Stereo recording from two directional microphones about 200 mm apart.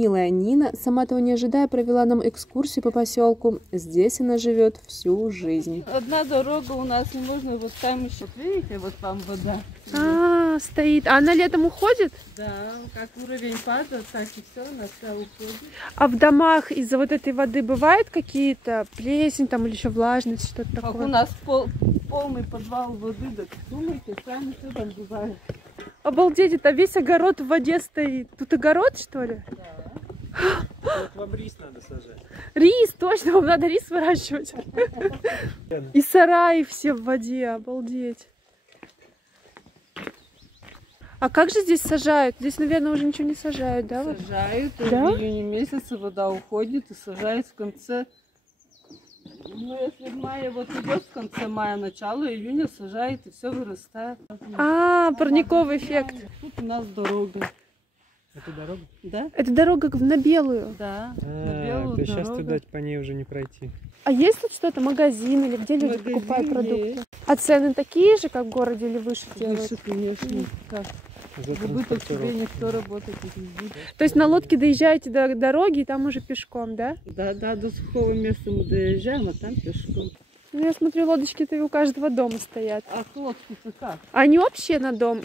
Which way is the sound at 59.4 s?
15° right (ahead or behind).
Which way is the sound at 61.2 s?
40° right (ahead or behind).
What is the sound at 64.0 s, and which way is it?
Speech, 10° right (ahead or behind).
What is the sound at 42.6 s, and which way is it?
Speech, centre (ahead or behind).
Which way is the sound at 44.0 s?
45° right (ahead or behind).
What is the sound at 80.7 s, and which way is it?
Speech, 10° right (ahead or behind).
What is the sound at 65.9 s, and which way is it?
Speech, 40° right (ahead or behind).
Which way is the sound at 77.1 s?
45° right (ahead or behind).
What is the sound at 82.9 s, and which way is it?
Speech, 30° right (ahead or behind).